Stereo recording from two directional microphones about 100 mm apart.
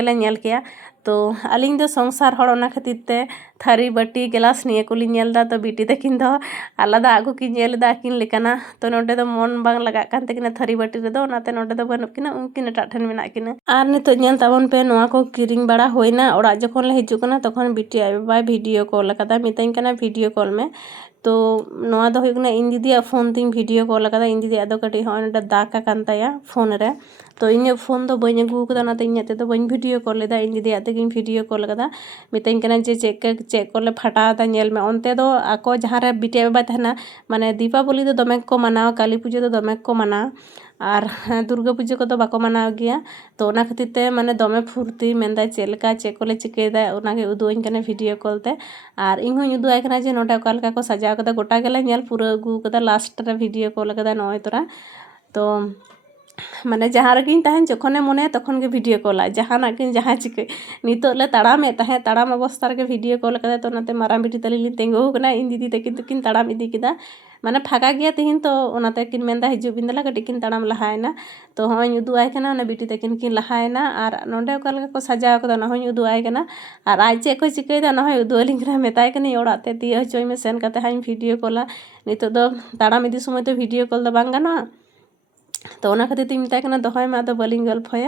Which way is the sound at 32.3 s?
35° right (ahead or behind).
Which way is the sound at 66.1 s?
50° right (ahead or behind).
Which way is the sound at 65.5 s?
50° right (ahead or behind).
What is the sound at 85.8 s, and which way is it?
A woman's voice, 35° right (ahead or behind).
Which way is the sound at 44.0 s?
35° right (ahead or behind).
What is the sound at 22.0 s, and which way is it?
Speech, 35° right (ahead or behind).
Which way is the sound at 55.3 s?
30° right (ahead or behind).